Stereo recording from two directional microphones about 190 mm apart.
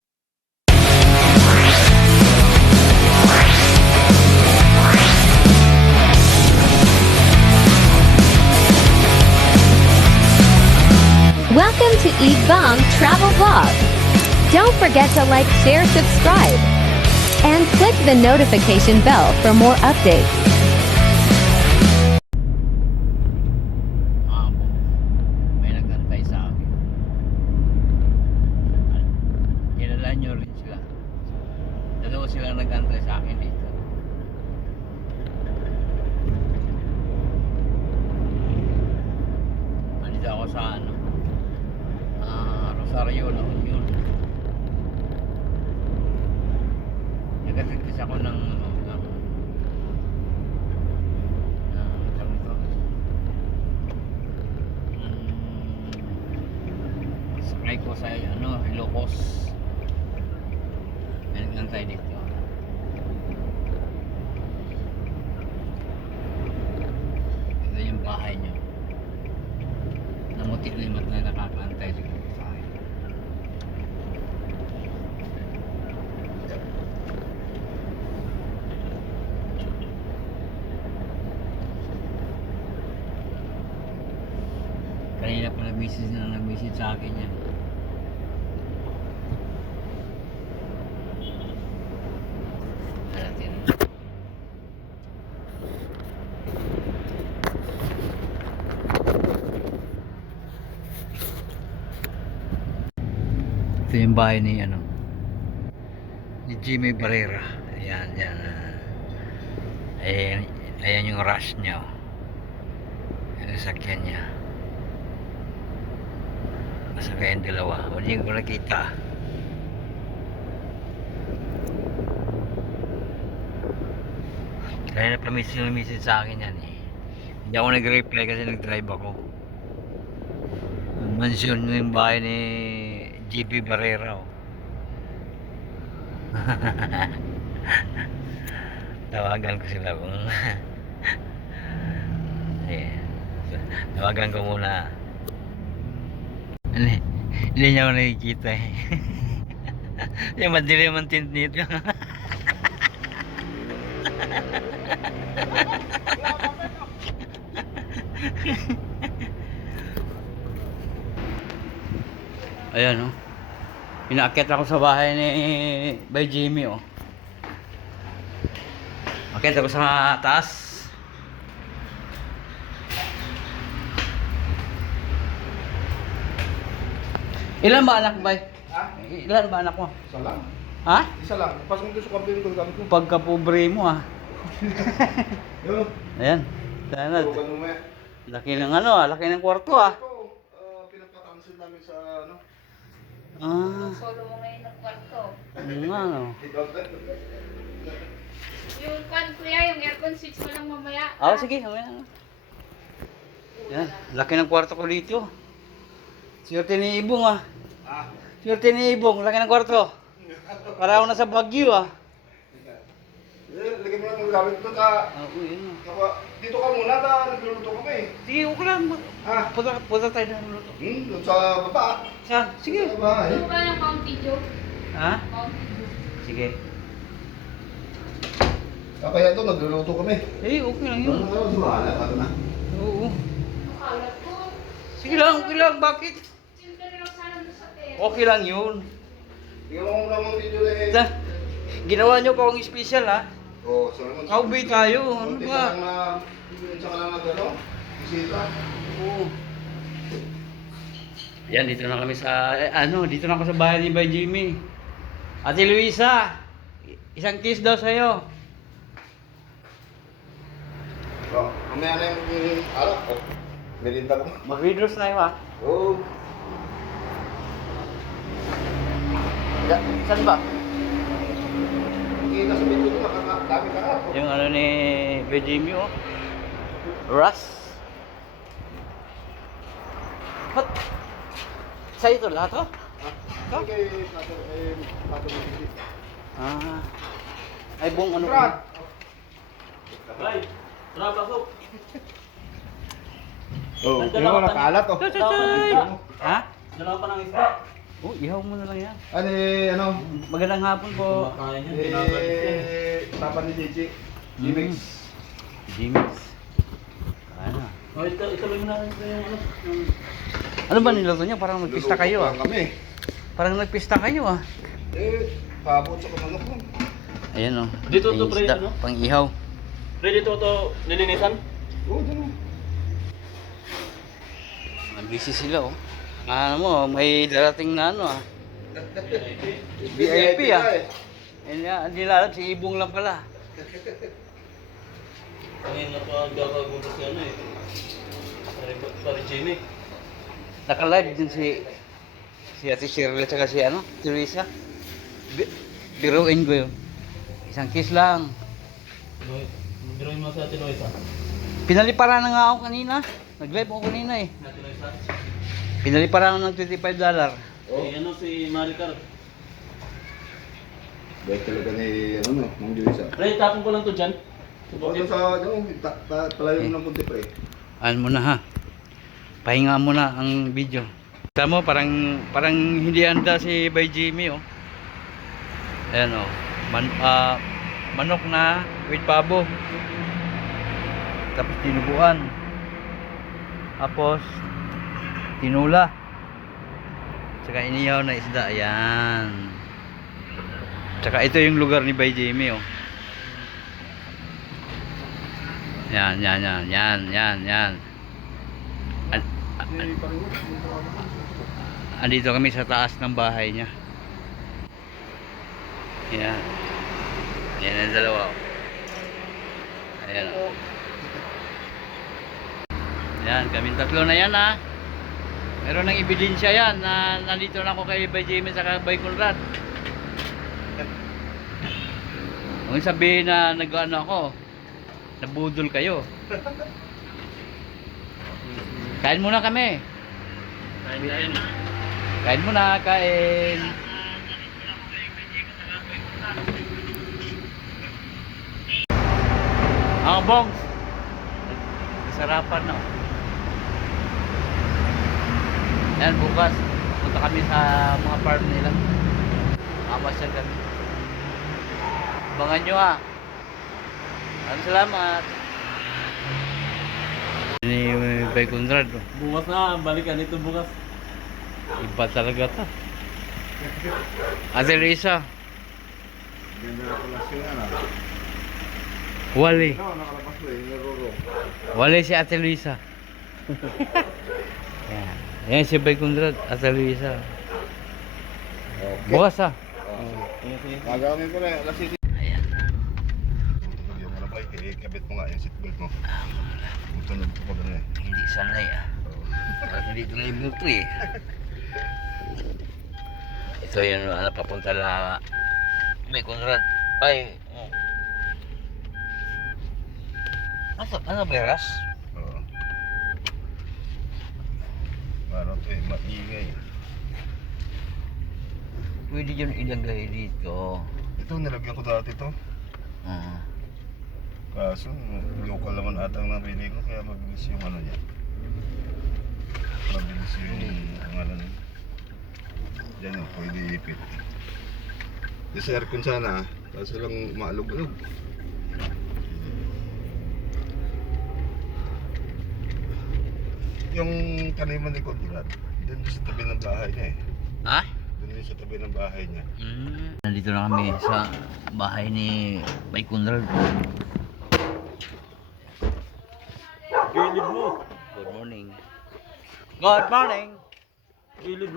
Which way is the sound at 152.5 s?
5° right (ahead or behind).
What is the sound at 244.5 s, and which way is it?
A man's voice, 30° right (ahead or behind).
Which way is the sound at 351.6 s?
20° right (ahead or behind).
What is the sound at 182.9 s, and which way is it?
A man's voice, 5° left (ahead or behind).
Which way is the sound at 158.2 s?
10° right (ahead or behind).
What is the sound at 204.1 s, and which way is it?
Speech, 20° right (ahead or behind).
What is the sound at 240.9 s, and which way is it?
Speech, 35° right (ahead or behind).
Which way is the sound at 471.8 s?
15° right (ahead or behind).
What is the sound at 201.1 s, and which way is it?
A woman's voice, 5° left (ahead or behind).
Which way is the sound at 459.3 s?
Centre (ahead or behind).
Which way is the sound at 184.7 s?
20° right (ahead or behind).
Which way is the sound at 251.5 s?
10° right (ahead or behind).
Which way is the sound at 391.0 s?
Centre (ahead or behind).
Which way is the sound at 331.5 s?
30° right (ahead or behind).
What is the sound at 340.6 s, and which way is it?
Speech, 20° right (ahead or behind).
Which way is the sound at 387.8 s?
20° left (ahead or behind).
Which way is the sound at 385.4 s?
10° right (ahead or behind).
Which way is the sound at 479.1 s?
10° right (ahead or behind).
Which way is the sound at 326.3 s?
15° right (ahead or behind).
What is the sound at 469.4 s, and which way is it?
A man's voice, 20° right (ahead or behind).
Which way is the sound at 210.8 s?
10° right (ahead or behind).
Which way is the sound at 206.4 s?
50° right (ahead or behind).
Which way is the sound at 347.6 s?
20° right (ahead or behind).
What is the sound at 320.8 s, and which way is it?
Speech, 60° right (ahead or behind).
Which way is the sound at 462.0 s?
30° right (ahead or behind).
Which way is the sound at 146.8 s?
5° right (ahead or behind).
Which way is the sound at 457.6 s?
20° right (ahead or behind).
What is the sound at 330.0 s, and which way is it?
Speech, 25° right (ahead or behind).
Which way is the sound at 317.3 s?
10° right (ahead or behind).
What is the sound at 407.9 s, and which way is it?
Speech, 5° right (ahead or behind).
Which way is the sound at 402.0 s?
Centre (ahead or behind).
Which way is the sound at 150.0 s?
5° right (ahead or behind).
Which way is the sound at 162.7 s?
10° right (ahead or behind).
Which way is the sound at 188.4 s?
15° right (ahead or behind).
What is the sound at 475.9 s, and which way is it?
A man's voice, 20° right (ahead or behind).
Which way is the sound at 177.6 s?
10° right (ahead or behind).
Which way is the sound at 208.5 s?
40° right (ahead or behind).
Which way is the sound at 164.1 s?
20° right (ahead or behind).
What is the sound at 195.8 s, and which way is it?
A man's voice, 10° right (ahead or behind).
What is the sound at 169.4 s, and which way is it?
Speech, 15° right (ahead or behind).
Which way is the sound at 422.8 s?
10° left (ahead or behind).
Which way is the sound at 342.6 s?
10° right (ahead or behind).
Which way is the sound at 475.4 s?
35° right (ahead or behind).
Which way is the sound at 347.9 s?
5° right (ahead or behind).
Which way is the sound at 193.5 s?
15° left (ahead or behind).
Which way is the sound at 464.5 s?
15° right (ahead or behind).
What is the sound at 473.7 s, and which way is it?
Speech, 35° right (ahead or behind).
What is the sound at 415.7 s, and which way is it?
Speech, centre (ahead or behind).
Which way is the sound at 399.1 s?
Centre (ahead or behind).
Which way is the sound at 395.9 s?
5° left (ahead or behind).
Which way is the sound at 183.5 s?
10° right (ahead or behind).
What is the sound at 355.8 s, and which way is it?
Speech, 20° right (ahead or behind).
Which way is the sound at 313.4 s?
20° right (ahead or behind).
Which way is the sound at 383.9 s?
10° right (ahead or behind).